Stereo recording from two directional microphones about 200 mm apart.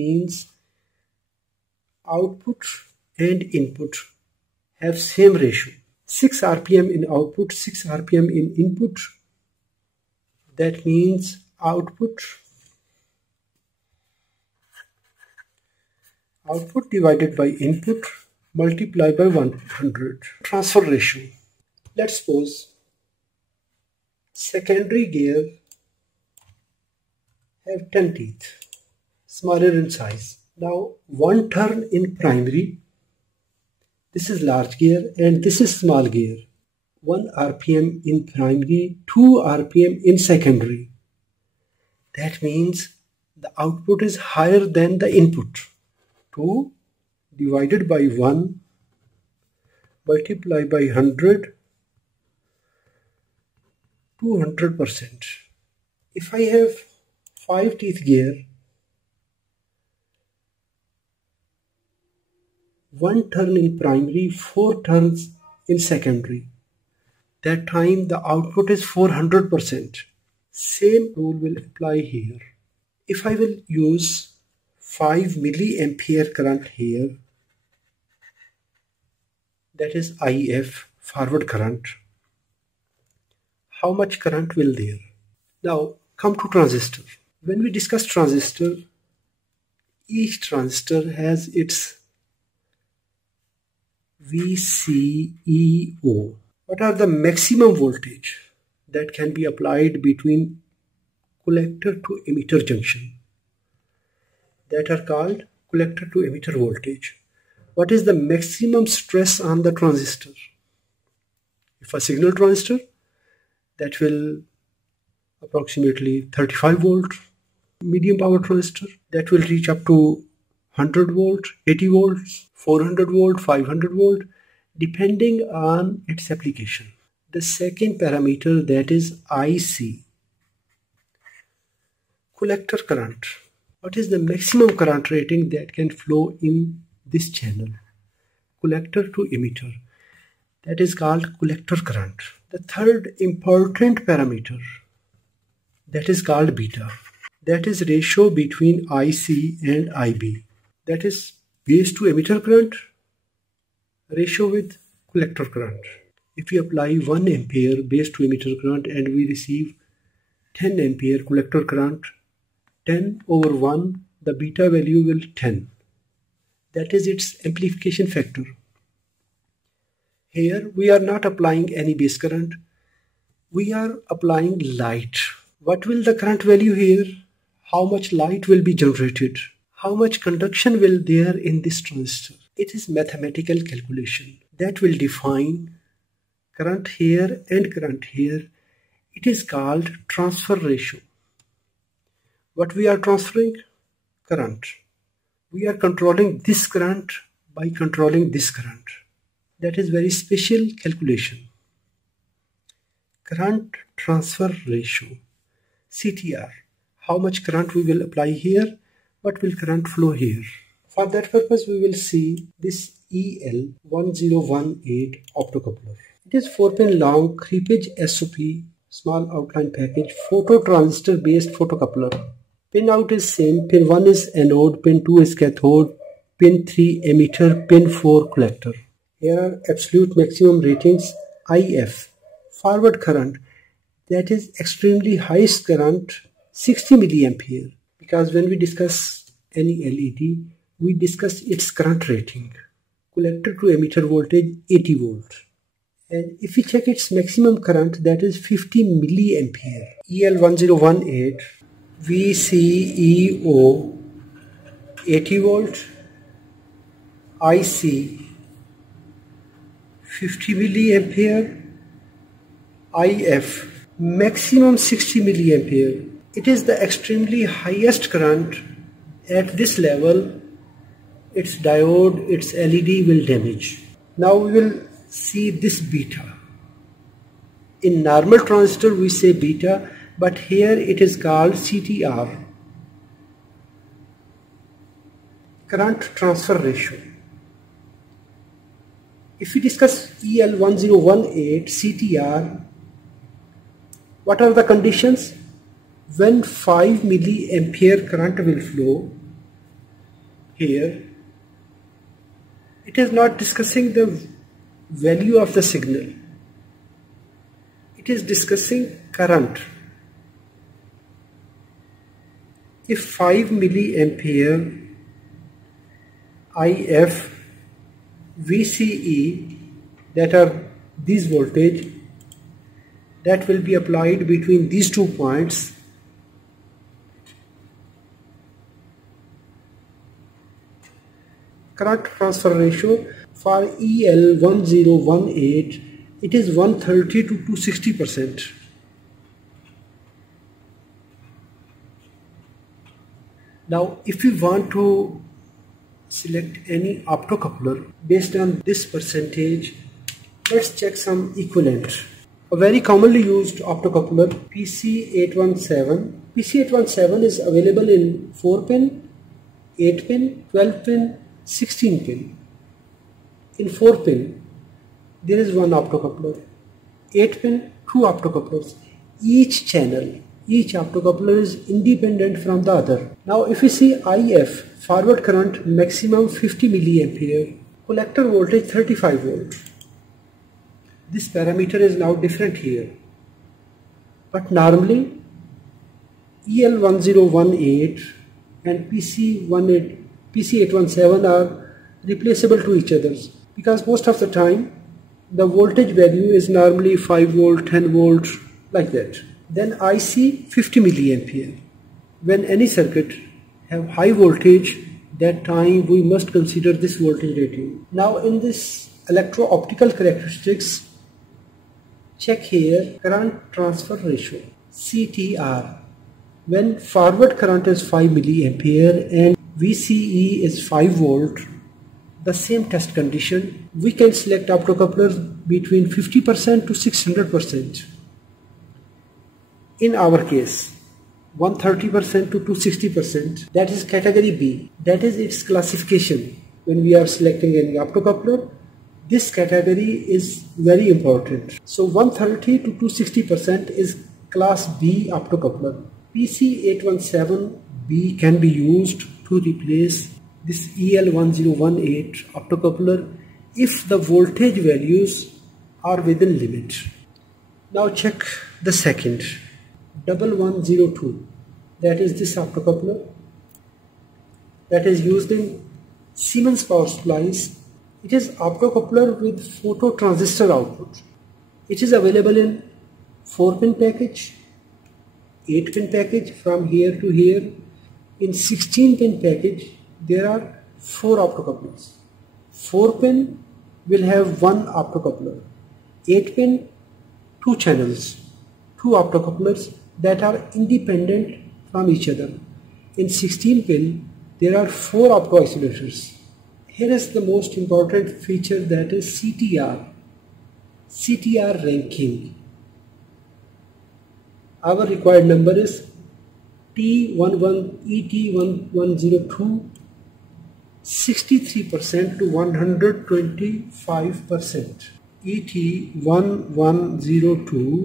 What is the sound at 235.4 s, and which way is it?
Speech, 20° right (ahead or behind).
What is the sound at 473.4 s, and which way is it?
Speech, 25° right (ahead or behind).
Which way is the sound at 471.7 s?
20° right (ahead or behind).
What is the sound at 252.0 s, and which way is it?
Speech, centre (ahead or behind).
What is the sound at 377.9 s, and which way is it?
A man's voice, 20° right (ahead or behind).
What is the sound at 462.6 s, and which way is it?
A man's voice, 25° right (ahead or behind).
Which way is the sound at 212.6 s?
20° right (ahead or behind).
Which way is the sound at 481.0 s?
25° right (ahead or behind).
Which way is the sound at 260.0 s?
5° left (ahead or behind).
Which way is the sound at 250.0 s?
5° left (ahead or behind).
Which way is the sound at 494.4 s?
25° right (ahead or behind).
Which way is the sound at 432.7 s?
15° right (ahead or behind).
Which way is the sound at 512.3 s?
Centre (ahead or behind).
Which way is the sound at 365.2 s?
25° right (ahead or behind).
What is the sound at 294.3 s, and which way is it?
Speech, 25° right (ahead or behind).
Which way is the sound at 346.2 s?
10° left (ahead or behind).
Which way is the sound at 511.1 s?
25° right (ahead or behind).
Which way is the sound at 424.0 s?
25° right (ahead or behind).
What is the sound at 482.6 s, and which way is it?
Speech, 25° right (ahead or behind).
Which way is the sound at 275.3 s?
5° left (ahead or behind).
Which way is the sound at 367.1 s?
20° right (ahead or behind).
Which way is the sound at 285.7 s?
20° right (ahead or behind).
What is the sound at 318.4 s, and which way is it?
A man's voice, 5° right (ahead or behind).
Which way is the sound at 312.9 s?
5° left (ahead or behind).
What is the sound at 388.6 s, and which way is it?
A man's voice, 20° right (ahead or behind).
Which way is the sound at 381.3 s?
5° left (ahead or behind).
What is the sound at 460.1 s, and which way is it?
A man's voice, 20° right (ahead or behind).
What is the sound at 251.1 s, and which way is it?
Speech, 10° right (ahead or behind).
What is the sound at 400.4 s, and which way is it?
Speech, 5° right (ahead or behind).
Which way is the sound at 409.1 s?
20° right (ahead or behind).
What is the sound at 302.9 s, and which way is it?
Speech, 5° left (ahead or behind).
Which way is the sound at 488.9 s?
25° right (ahead or behind).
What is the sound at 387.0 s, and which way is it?
Speech, centre (ahead or behind).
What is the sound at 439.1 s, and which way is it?
Speech, 20° right (ahead or behind).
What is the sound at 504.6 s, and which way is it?
Speech, 25° right (ahead or behind).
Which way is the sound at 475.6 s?
20° right (ahead or behind).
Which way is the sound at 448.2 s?
Centre (ahead or behind).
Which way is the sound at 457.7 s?
15° right (ahead or behind).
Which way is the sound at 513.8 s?
20° right (ahead or behind).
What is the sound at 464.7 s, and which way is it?
Speech, 10° right (ahead or behind).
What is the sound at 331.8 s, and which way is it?
Speech, 20° right (ahead or behind).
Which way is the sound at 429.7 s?
5° left (ahead or behind).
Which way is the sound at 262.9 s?
Centre (ahead or behind).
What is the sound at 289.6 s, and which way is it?
Speech, 20° right (ahead or behind).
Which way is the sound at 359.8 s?
20° right (ahead or behind).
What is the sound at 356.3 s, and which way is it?
Speech, 20° right (ahead or behind).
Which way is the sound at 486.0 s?
20° right (ahead or behind).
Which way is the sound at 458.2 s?
Centre (ahead or behind).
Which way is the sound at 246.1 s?
15° right (ahead or behind).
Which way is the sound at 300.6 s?
Centre (ahead or behind).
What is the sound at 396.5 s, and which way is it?
Speech, centre (ahead or behind).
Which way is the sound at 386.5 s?
15° right (ahead or behind).